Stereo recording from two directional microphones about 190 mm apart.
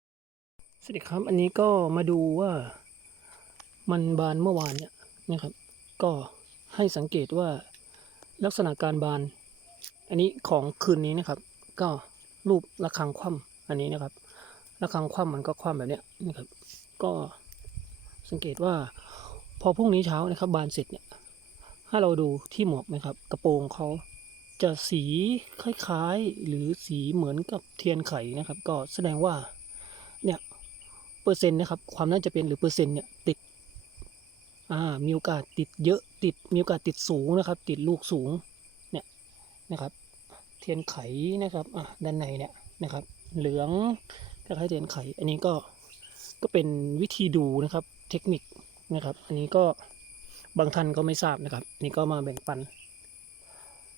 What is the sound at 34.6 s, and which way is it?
Speech, 20° right (ahead or behind).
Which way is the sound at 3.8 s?
20° right (ahead or behind).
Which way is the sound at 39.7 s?
15° right (ahead or behind).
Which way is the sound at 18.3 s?
15° right (ahead or behind).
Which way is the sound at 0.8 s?
15° right (ahead or behind).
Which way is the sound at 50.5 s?
45° right (ahead or behind).